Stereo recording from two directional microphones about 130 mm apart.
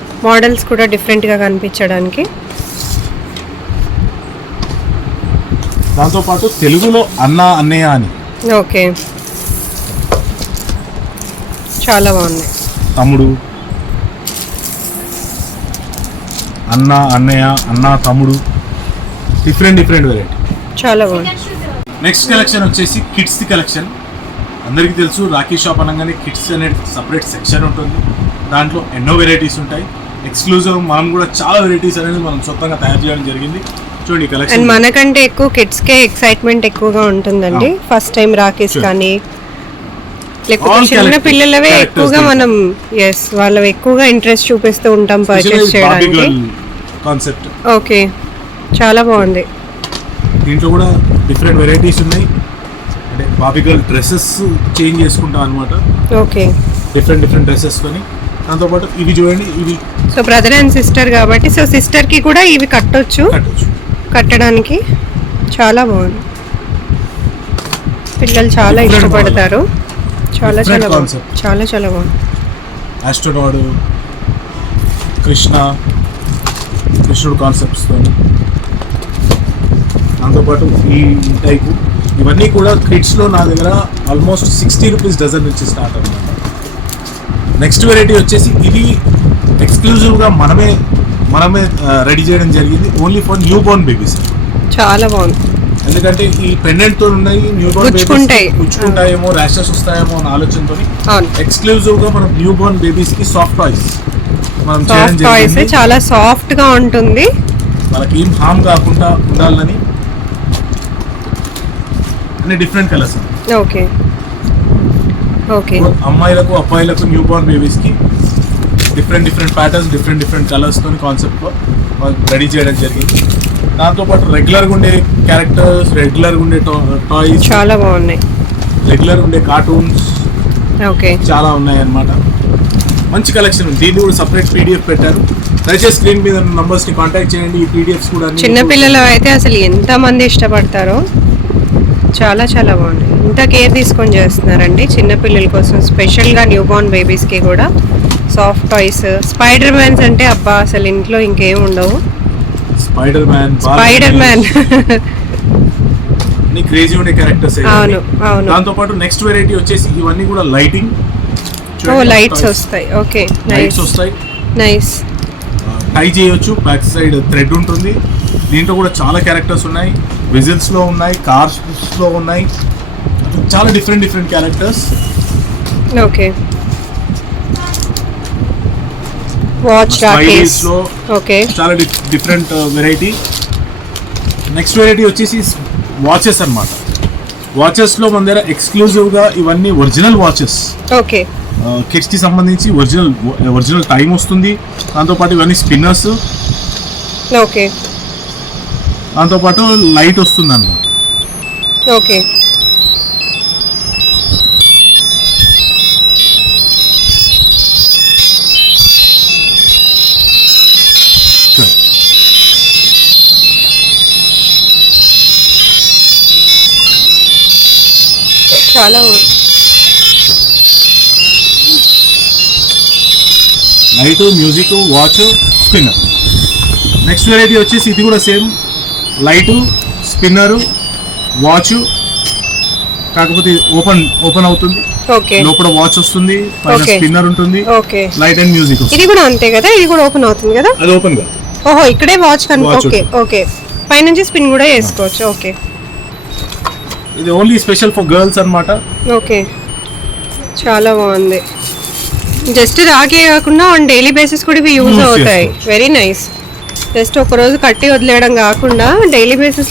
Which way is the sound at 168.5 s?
10° left (ahead or behind).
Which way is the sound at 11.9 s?
Centre (ahead or behind).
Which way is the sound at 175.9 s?
Centre (ahead or behind).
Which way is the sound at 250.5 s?
5° right (ahead or behind).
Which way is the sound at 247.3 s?
5° left (ahead or behind).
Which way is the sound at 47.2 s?
5° left (ahead or behind).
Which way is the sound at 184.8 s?
25° left (ahead or behind).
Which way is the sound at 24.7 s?
15° left (ahead or behind).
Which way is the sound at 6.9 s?
5° left (ahead or behind).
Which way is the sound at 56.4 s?
Centre (ahead or behind).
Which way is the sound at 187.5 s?
10° left (ahead or behind).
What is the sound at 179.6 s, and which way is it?
Speech, 5° right (ahead or behind).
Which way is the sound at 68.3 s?
5° left (ahead or behind).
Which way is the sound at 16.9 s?
20° left (ahead or behind).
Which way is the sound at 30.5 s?
10° left (ahead or behind).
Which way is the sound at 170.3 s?
20° left (ahead or behind).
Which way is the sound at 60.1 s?
5° left (ahead or behind).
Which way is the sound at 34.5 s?
Centre (ahead or behind).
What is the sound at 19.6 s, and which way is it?
Speech, 25° left (ahead or behind).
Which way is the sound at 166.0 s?
15° left (ahead or behind).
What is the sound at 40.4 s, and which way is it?
Speech, 10° left (ahead or behind).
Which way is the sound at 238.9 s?
Centre (ahead or behind).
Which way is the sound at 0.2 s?
Centre (ahead or behind).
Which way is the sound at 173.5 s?
30° left (ahead or behind).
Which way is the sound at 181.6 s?
15° right (ahead or behind).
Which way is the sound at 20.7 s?
Centre (ahead or behind).